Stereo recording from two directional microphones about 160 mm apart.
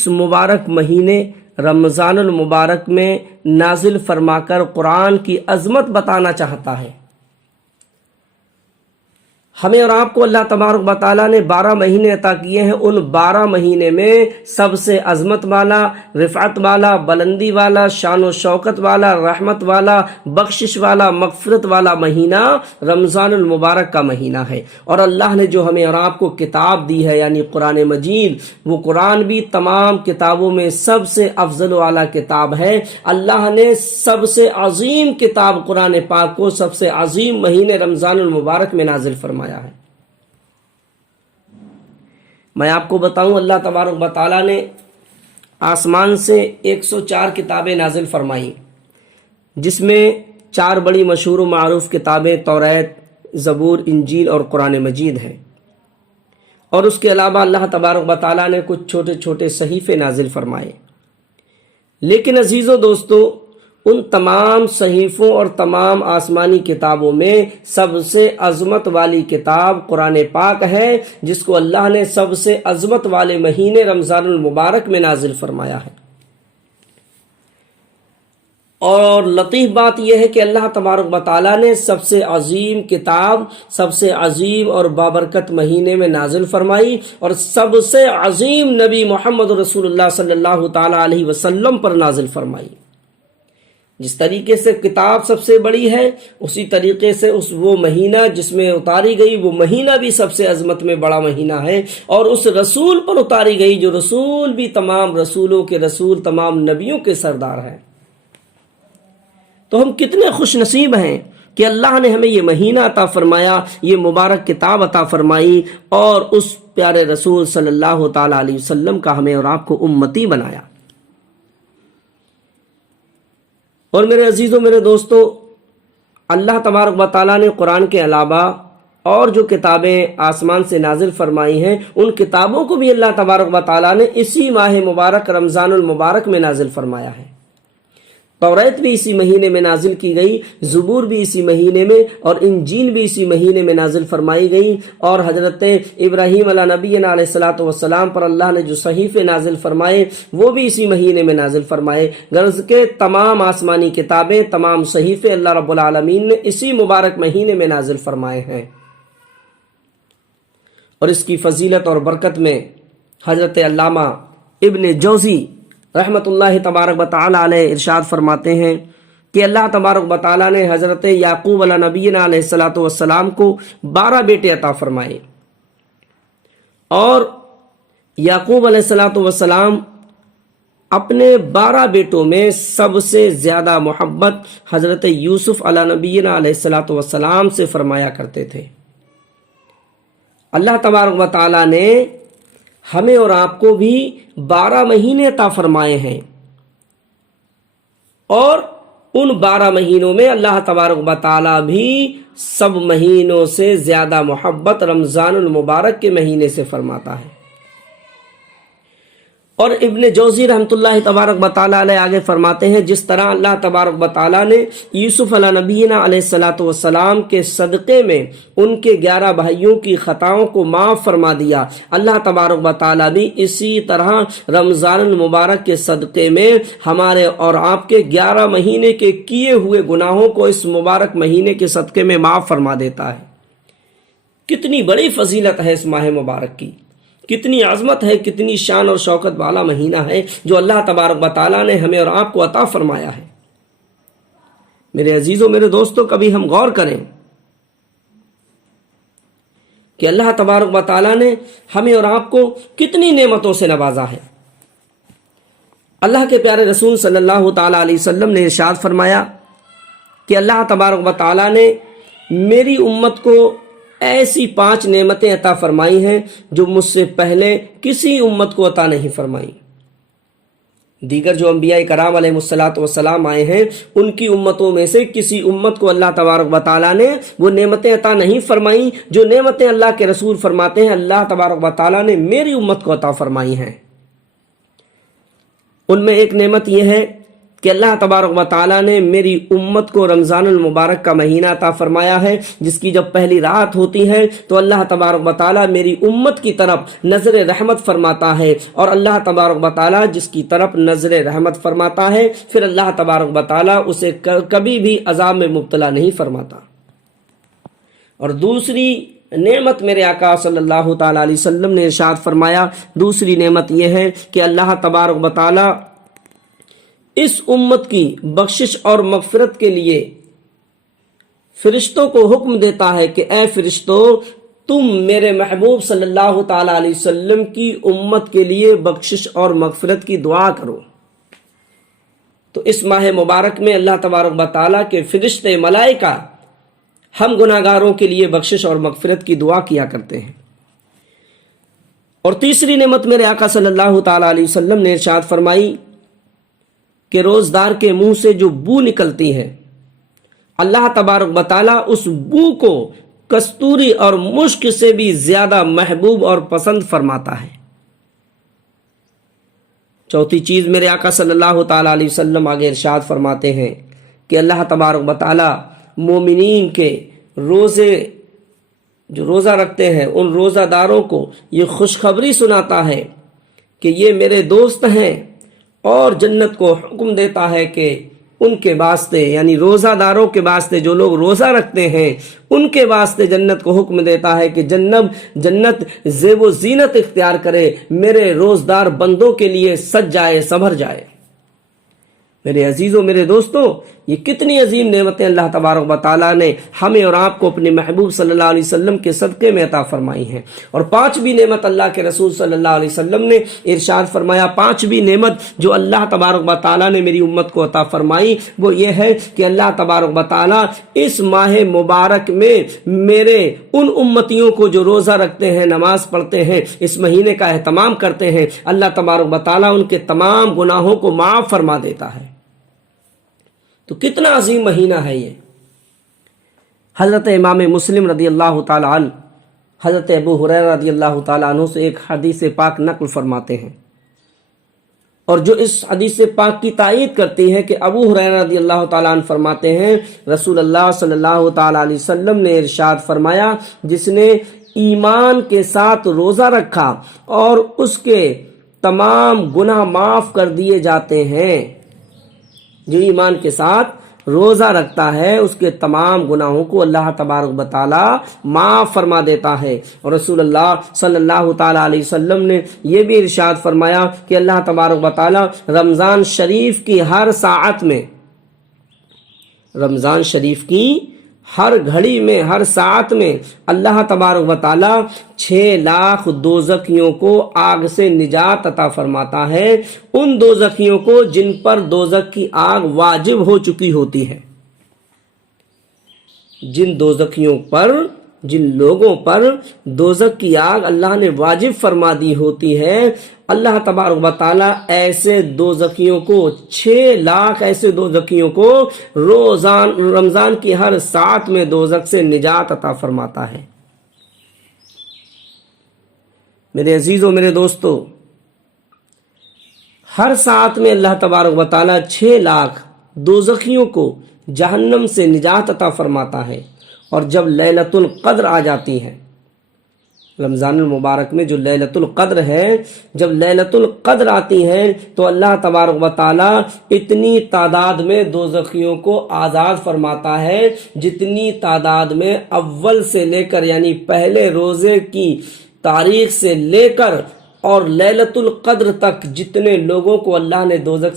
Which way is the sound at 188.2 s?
25° right (ahead or behind).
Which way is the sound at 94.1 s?
40° right (ahead or behind).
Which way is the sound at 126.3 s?
25° right (ahead or behind).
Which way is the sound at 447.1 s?
20° right (ahead or behind).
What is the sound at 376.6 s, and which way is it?
A man's voice, 30° right (ahead or behind).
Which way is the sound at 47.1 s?
40° right (ahead or behind).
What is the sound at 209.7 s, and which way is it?
A man's voice, 35° right (ahead or behind).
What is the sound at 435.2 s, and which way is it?
Speech, 20° right (ahead or behind).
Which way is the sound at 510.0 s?
20° right (ahead or behind).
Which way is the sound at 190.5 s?
25° right (ahead or behind).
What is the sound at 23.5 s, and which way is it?
Speech, 20° right (ahead or behind).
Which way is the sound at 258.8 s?
20° right (ahead or behind).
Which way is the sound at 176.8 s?
20° right (ahead or behind).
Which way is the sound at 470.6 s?
25° right (ahead or behind).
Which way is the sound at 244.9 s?
30° right (ahead or behind).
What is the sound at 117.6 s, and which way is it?
A man's voice, 25° right (ahead or behind).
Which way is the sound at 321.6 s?
30° right (ahead or behind).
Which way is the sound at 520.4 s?
25° right (ahead or behind).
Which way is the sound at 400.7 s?
25° right (ahead or behind).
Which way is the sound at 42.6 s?
15° right (ahead or behind).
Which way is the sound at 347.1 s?
25° right (ahead or behind).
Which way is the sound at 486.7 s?
40° right (ahead or behind).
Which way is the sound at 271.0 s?
35° right (ahead or behind).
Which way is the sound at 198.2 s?
30° right (ahead or behind).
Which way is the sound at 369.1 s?
35° right (ahead or behind).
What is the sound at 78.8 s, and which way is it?
A man's voice, 35° right (ahead or behind).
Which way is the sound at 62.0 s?
25° right (ahead or behind).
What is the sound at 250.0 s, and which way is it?
Speech, 30° right (ahead or behind).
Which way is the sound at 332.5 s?
35° right (ahead or behind).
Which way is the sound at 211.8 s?
20° right (ahead or behind).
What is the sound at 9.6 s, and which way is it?
Speech, 25° right (ahead or behind).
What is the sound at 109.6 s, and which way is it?
Speech, 35° right (ahead or behind).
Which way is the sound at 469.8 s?
25° right (ahead or behind).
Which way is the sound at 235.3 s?
35° right (ahead or behind).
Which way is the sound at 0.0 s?
20° right (ahead or behind).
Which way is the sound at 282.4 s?
30° right (ahead or behind).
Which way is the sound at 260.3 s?
20° right (ahead or behind).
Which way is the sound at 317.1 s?
25° right (ahead or behind).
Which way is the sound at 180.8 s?
20° right (ahead or behind).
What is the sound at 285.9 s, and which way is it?
A man's voice, 25° right (ahead or behind).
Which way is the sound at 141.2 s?
25° right (ahead or behind).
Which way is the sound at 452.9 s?
30° right (ahead or behind).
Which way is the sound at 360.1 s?
20° right (ahead or behind).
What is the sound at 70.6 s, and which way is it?
Speech, 25° right (ahead or behind).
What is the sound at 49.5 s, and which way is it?
Speech, 20° right (ahead or behind).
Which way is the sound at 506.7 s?
20° right (ahead or behind).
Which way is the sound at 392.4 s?
20° right (ahead or behind).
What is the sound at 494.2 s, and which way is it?
Speech, 30° right (ahead or behind).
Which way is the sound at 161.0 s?
30° right (ahead or behind).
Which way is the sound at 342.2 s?
30° right (ahead or behind).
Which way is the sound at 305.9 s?
25° right (ahead or behind).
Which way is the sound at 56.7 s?
25° right (ahead or behind).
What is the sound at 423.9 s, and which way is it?
Speech, 30° right (ahead or behind).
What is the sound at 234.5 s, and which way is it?
Speech, 35° right (ahead or behind).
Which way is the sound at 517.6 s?
20° right (ahead or behind).